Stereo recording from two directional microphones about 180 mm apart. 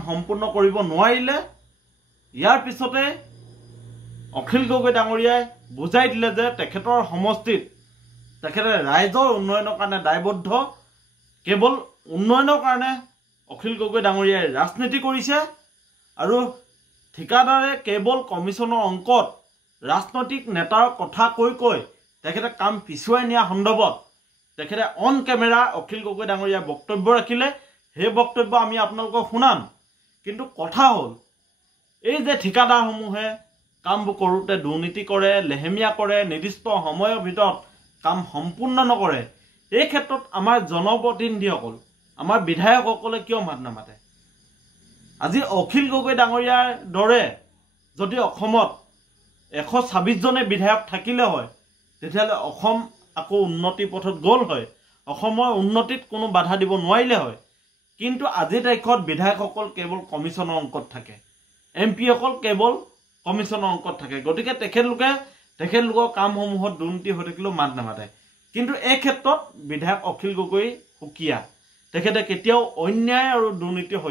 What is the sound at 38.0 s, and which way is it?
Speech, 15° right (ahead or behind).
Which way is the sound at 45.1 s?
15° right (ahead or behind).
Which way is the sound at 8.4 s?
15° right (ahead or behind).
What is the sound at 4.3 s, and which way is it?
Speech, 5° right (ahead or behind).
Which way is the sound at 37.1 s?
10° right (ahead or behind).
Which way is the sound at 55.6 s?
5° right (ahead or behind).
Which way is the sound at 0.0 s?
15° right (ahead or behind).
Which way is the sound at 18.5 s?
Centre (ahead or behind).